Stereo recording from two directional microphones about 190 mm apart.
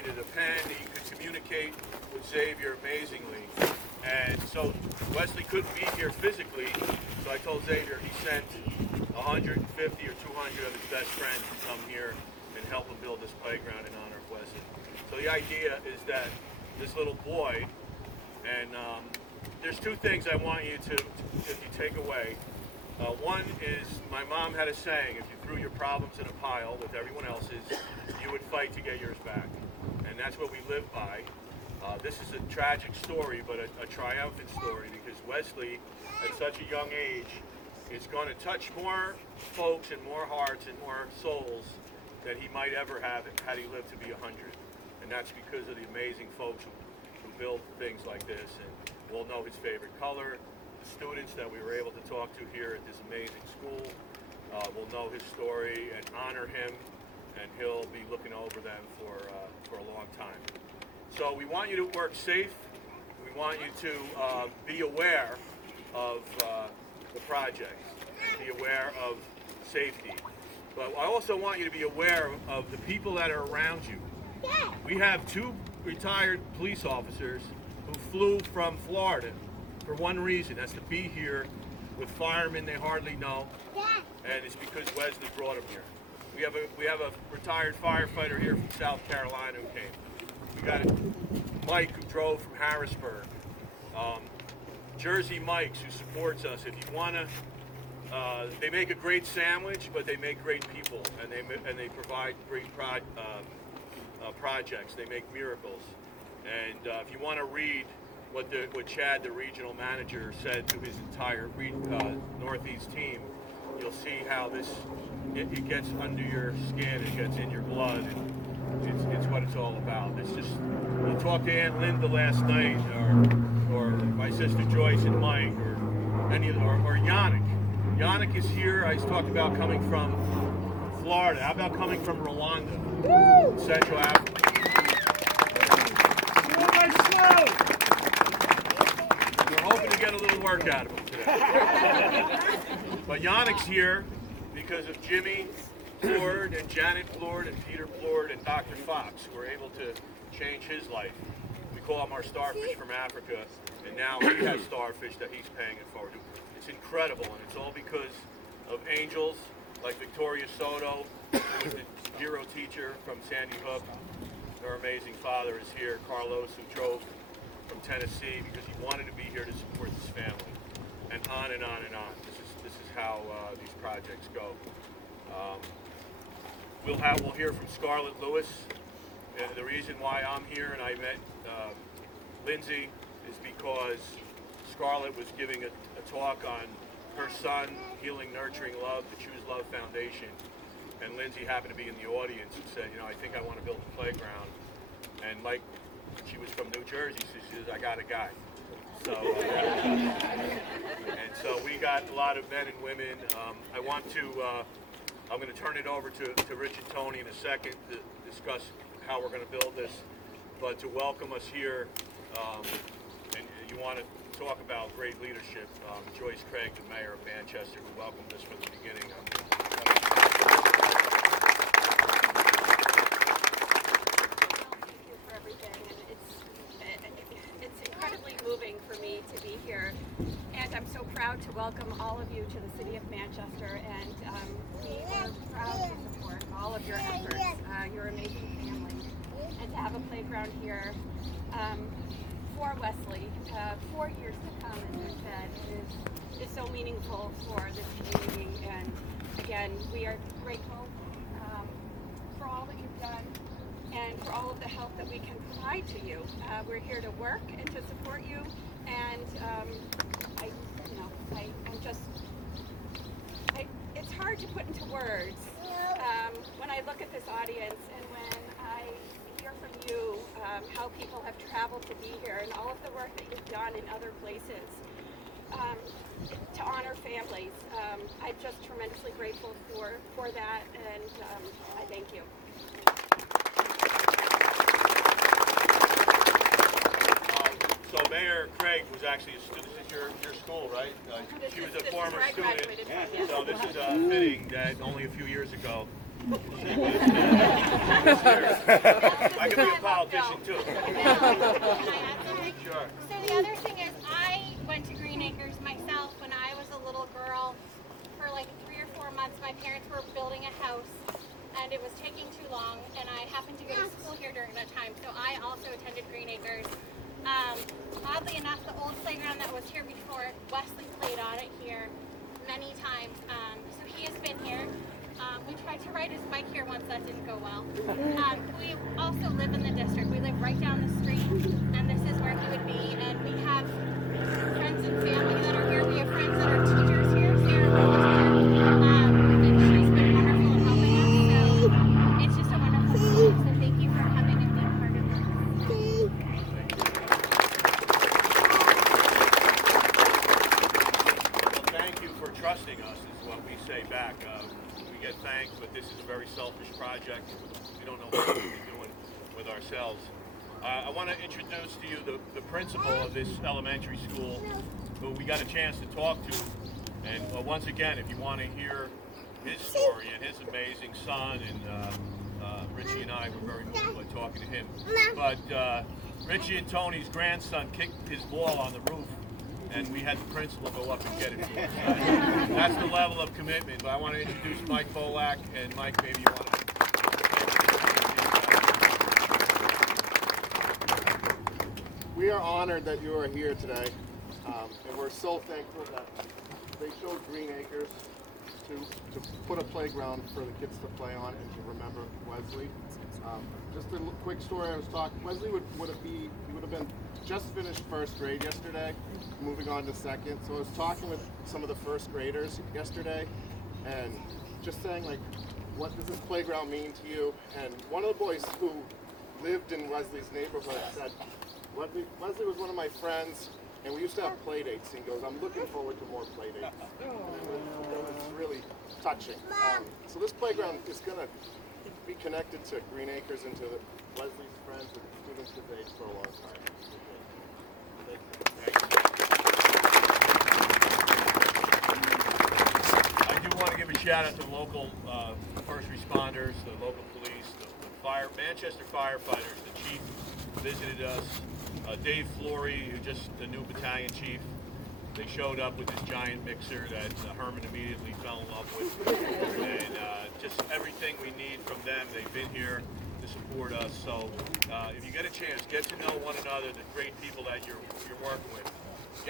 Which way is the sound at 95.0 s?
5° left (ahead or behind).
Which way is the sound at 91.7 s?
10° left (ahead or behind).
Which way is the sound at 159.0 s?
10° left (ahead or behind).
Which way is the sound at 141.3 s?
45° right (ahead or behind).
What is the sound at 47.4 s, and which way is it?
Boat, 10° left (ahead or behind).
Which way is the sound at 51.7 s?
10° left (ahead or behind).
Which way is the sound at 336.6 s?
5° right (ahead or behind).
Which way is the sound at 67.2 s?
10° left (ahead or behind).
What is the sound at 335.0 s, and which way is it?
Vehicle, 25° right (ahead or behind).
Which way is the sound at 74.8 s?
5° left (ahead or behind).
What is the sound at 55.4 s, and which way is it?
Speech, 5° left (ahead or behind).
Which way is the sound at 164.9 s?
5° left (ahead or behind).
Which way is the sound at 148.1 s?
5° left (ahead or behind).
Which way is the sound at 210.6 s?
5° left (ahead or behind).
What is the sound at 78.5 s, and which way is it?
Speech, 10° left (ahead or behind).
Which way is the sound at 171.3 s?
5° left (ahead or behind).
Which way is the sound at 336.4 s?
15° right (ahead or behind).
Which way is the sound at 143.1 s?
5° left (ahead or behind).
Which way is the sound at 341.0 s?
35° right (ahead or behind).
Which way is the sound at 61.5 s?
10° left (ahead or behind).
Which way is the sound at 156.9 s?
5° left (ahead or behind).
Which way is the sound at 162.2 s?
5° left (ahead or behind).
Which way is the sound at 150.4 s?
10° left (ahead or behind).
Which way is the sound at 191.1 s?
5° left (ahead or behind).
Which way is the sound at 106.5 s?
5° left (ahead or behind).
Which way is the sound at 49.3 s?
10° left (ahead or behind).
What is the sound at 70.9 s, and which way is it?
Speech, 10° left (ahead or behind).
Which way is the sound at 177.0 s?
5° left (ahead or behind).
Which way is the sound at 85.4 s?
5° left (ahead or behind).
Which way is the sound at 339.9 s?
10° left (ahead or behind).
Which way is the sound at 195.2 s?
5° left (ahead or behind).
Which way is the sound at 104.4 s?
5° left (ahead or behind).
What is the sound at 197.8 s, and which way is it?
Speech, 5° left (ahead or behind).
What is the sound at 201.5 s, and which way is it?
Speech, 5° left (ahead or behind).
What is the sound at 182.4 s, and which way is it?
Speech, 5° left (ahead or behind).